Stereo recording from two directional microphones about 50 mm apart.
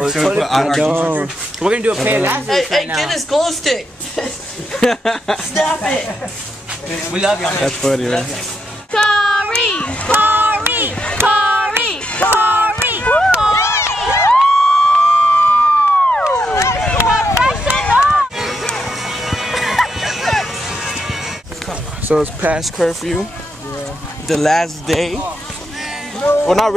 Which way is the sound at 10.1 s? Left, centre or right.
Right.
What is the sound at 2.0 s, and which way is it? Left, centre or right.
Speech, right.